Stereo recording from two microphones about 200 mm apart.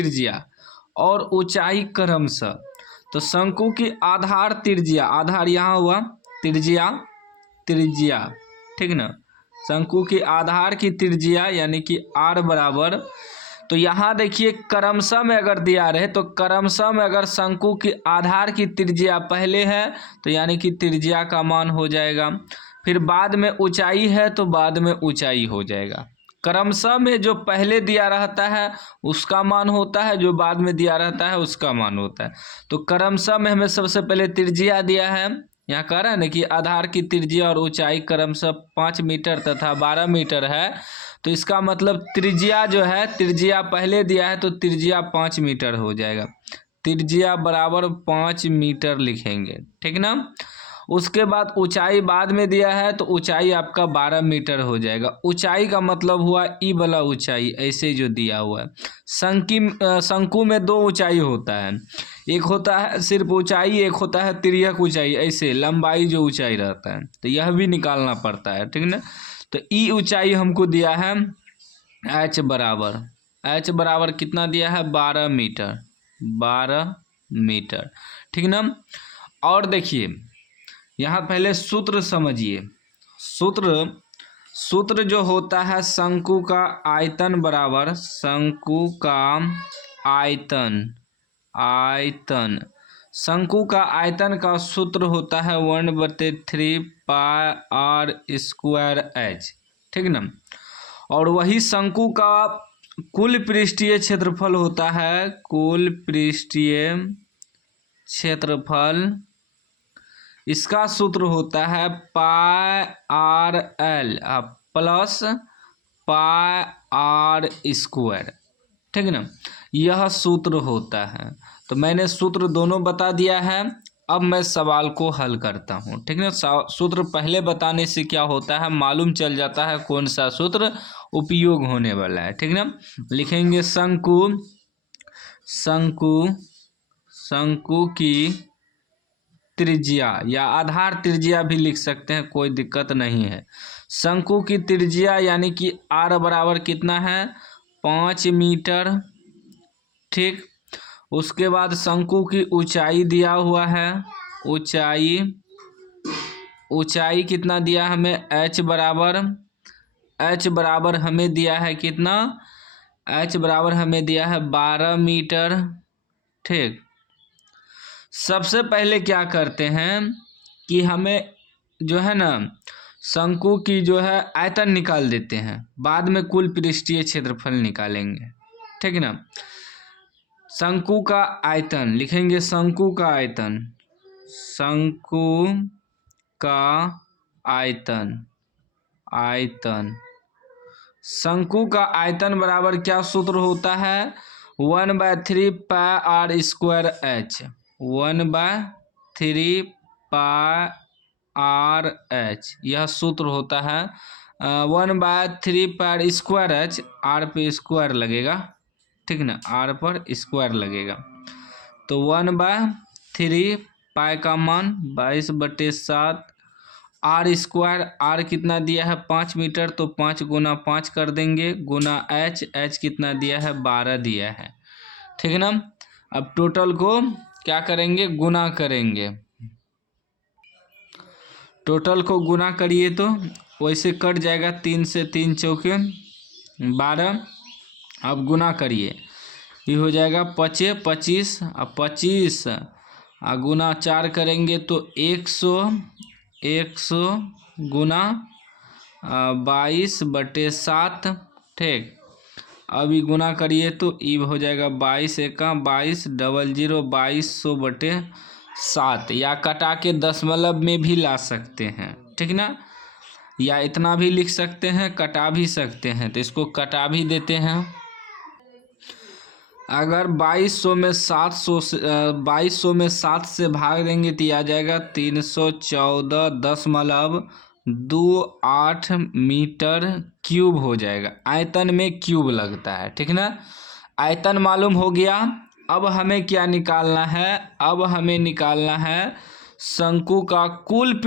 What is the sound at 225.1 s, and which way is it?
Speech, 30° left (ahead or behind).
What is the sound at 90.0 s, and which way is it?
Speech, 45° left (ahead or behind).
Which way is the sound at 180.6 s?
50° left (ahead or behind).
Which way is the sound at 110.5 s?
45° left (ahead or behind).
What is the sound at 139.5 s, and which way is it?
Speech, 50° left (ahead or behind).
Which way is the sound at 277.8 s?
40° left (ahead or behind).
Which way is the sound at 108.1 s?
45° left (ahead or behind).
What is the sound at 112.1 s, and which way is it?
A man's voice, 40° left (ahead or behind).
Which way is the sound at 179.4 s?
45° left (ahead or behind).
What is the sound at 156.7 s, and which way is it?
Speech, 45° left (ahead or behind).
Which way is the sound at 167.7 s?
40° left (ahead or behind).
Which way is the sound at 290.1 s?
30° left (ahead or behind).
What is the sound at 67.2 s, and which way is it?
Speech, 45° left (ahead or behind).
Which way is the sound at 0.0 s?
45° left (ahead or behind).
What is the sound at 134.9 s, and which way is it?
Clicking, 50° left (ahead or behind).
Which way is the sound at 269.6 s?
45° left (ahead or behind).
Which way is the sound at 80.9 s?
45° left (ahead or behind).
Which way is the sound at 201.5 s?
45° left (ahead or behind).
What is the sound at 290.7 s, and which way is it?
Speech, 45° left (ahead or behind).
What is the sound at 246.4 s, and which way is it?
Speech, 40° left (ahead or behind).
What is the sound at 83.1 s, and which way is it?
Speech, 35° left (ahead or behind).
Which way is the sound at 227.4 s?
25° left (ahead or behind).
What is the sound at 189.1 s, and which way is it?
Speech, 45° left (ahead or behind).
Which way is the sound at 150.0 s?
45° left (ahead or behind).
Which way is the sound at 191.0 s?
45° left (ahead or behind).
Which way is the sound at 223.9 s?
45° left (ahead or behind).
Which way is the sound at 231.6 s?
45° left (ahead or behind).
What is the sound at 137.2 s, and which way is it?
Speech, 55° left (ahead or behind).